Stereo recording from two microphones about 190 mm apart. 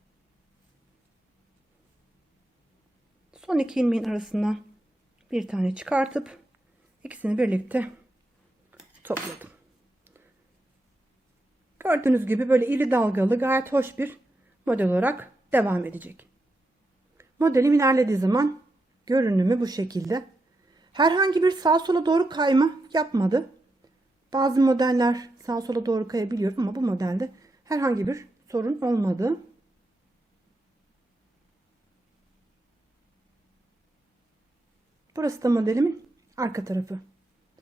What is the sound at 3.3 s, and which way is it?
A woman's voice, 5° right (ahead or behind).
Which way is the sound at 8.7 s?
10° right (ahead or behind).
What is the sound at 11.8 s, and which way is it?
A woman's voice, 10° right (ahead or behind).